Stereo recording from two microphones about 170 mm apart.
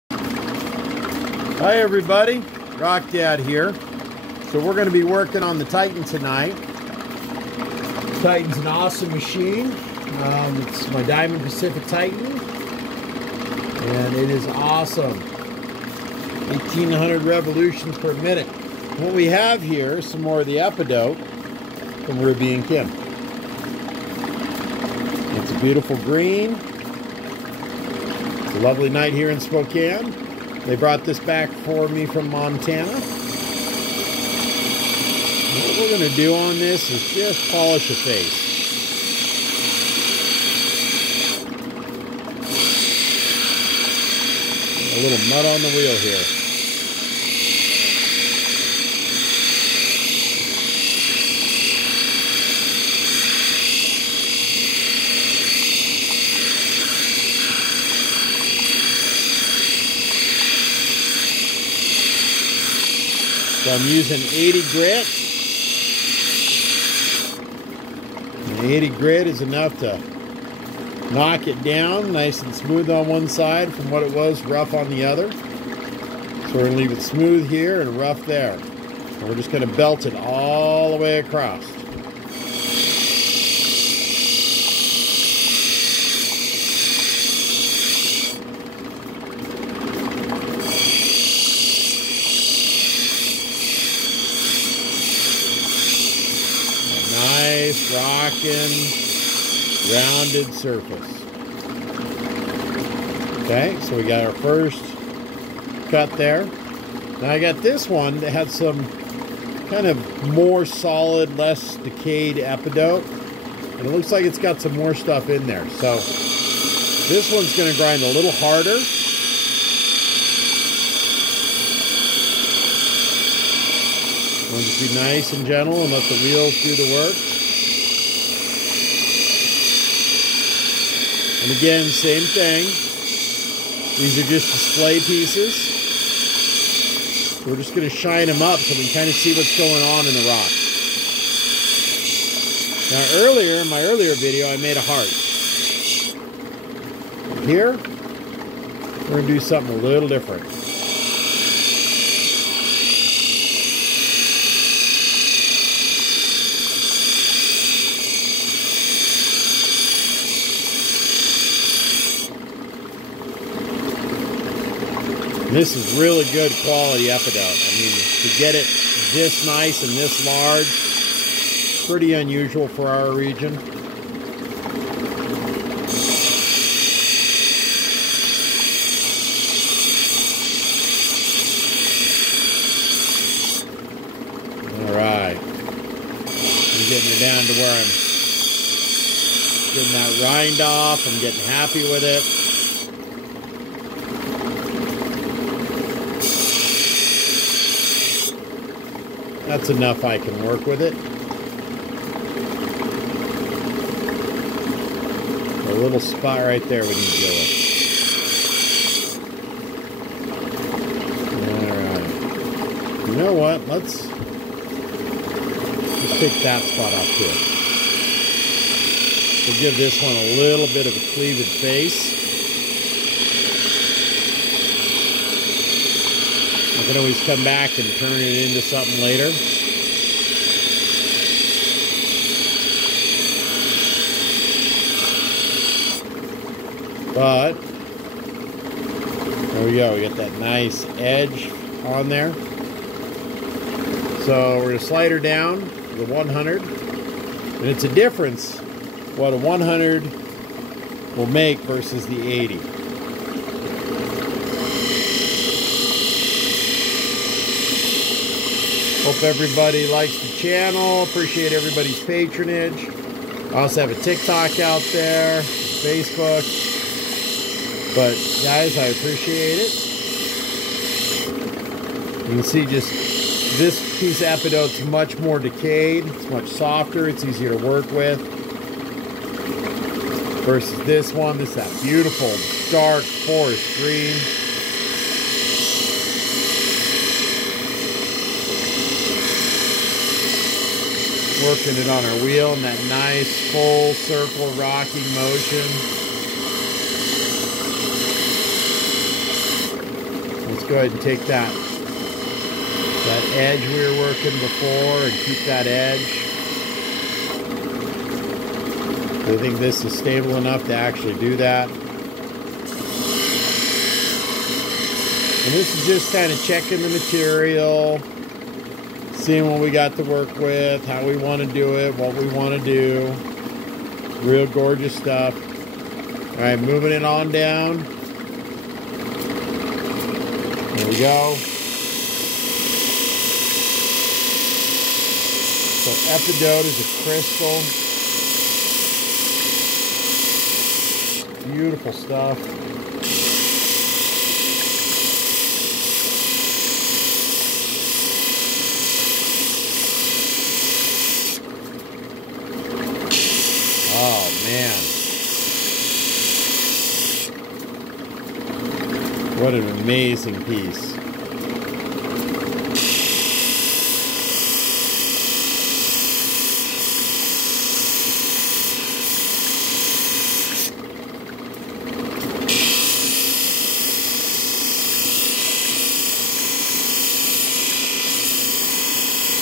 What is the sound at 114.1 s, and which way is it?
Speech, 50° left (ahead or behind).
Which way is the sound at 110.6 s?
45° left (ahead or behind).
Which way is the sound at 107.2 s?
65° left (ahead or behind).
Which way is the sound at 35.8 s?
65° left (ahead or behind).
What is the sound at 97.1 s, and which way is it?
Speech, 50° left (ahead or behind).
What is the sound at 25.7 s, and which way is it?
Speech, 30° left (ahead or behind).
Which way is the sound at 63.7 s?
35° left (ahead or behind).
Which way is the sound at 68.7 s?
50° left (ahead or behind).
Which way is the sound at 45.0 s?
70° left (ahead or behind).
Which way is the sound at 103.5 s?
45° left (ahead or behind).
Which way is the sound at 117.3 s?
65° left (ahead or behind).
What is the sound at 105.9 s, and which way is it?
Speech, 50° left (ahead or behind).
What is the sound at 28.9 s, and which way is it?
Speech, 50° left (ahead or behind).